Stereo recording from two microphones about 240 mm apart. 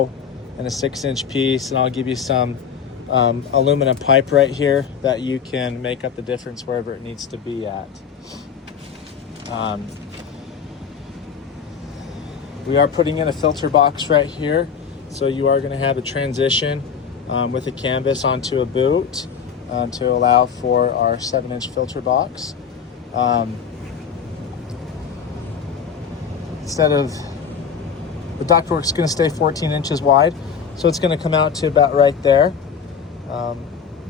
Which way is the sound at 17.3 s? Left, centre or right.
Left.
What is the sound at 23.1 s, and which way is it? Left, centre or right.
Speech, left.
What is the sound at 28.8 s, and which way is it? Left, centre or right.
Speech, centre.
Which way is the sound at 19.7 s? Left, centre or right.
Left.